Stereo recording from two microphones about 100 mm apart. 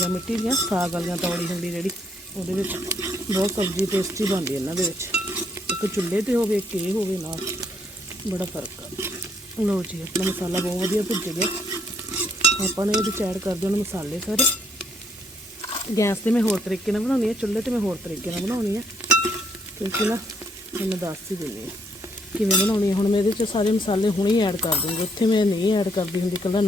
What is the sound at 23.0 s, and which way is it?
Speech, 60° left (ahead or behind).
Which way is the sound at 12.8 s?
35° right (ahead or behind).